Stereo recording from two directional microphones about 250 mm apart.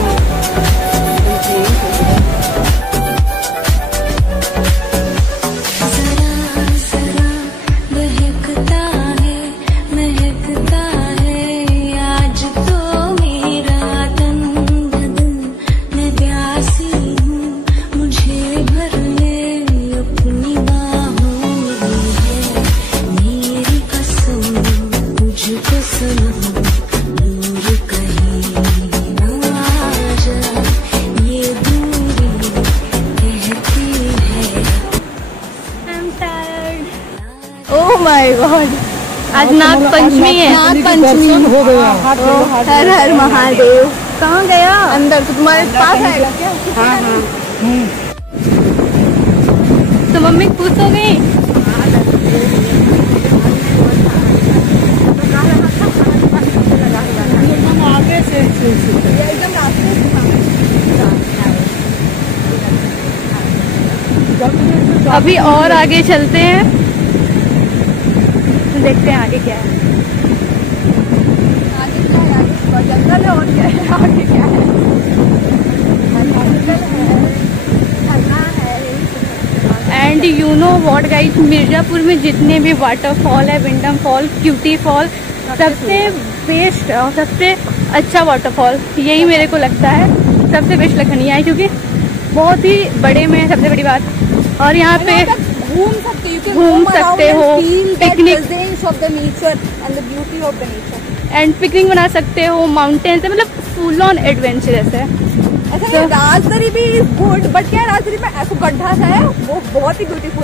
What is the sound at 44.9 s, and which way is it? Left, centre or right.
Speech, centre.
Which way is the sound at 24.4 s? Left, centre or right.
Centre.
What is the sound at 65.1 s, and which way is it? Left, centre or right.
Speech, centre.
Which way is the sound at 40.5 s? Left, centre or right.
Centre.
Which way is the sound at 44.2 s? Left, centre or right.
Centre.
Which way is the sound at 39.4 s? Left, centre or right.
Centre.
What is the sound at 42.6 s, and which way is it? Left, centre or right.
Speech, centre.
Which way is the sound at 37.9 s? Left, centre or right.
Centre.